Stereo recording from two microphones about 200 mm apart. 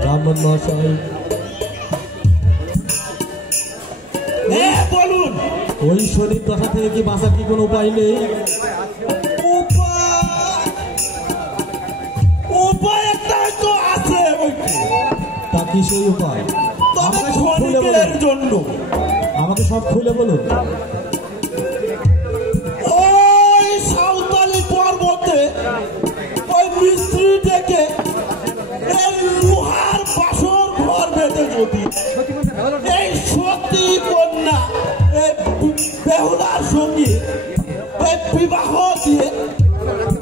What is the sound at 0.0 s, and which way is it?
Music, 35° left (ahead or behind).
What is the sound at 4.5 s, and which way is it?
A man's voice, 35° left (ahead or behind).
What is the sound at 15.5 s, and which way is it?
Speech, 35° left (ahead or behind).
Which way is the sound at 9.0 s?
35° left (ahead or behind).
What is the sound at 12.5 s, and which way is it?
Music, 35° left (ahead or behind).